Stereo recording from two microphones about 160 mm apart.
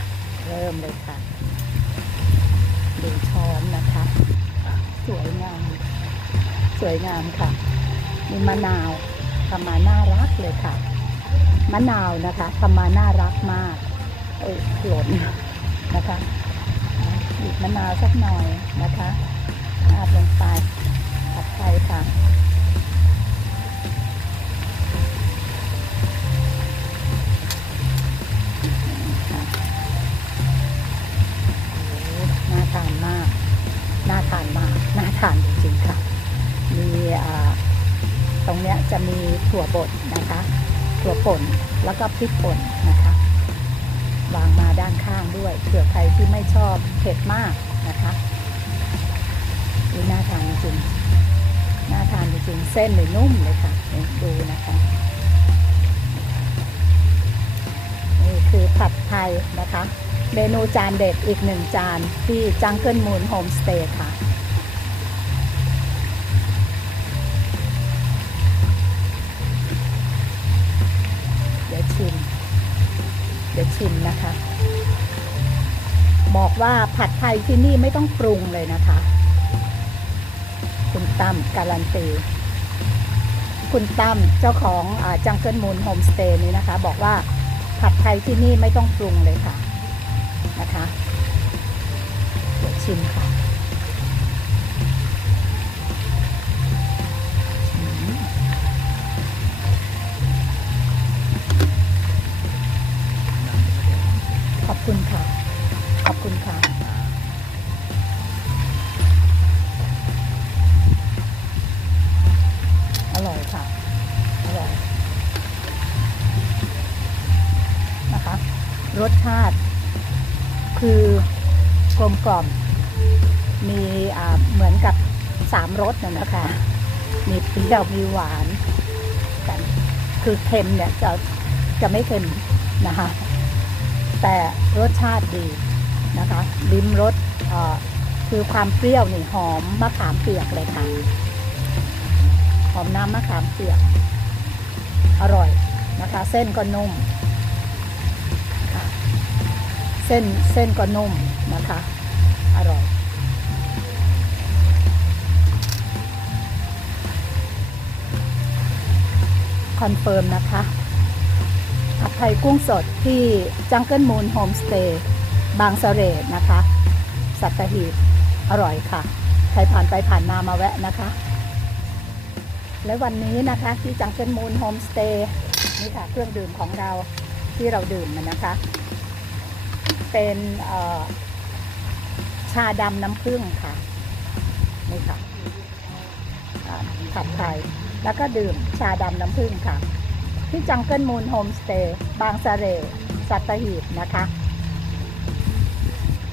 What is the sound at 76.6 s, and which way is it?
Speech, 20° left (ahead or behind).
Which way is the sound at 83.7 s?
25° left (ahead or behind).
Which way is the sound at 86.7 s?
20° left (ahead or behind).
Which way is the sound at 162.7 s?
15° left (ahead or behind).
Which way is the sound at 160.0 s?
15° left (ahead or behind).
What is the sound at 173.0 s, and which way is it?
Speech, 20° left (ahead or behind).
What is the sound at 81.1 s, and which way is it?
Speech, 25° left (ahead or behind).